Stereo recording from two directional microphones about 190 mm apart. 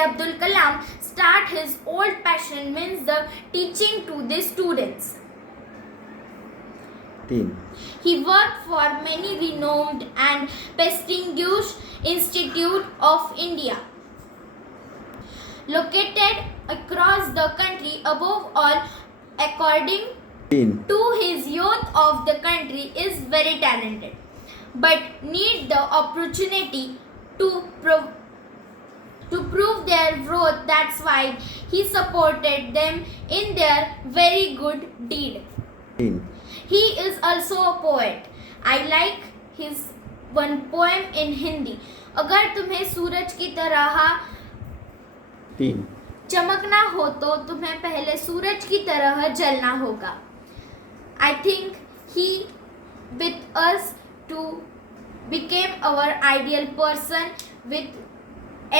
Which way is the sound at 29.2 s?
20° right (ahead or behind).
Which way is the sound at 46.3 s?
15° right (ahead or behind).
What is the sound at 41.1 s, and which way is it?
A woman's voice, 20° right (ahead or behind).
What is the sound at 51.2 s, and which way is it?
A woman's voice, 15° right (ahead or behind).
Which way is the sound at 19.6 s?
25° right (ahead or behind).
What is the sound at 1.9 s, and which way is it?
A woman's voice, 25° right (ahead or behind).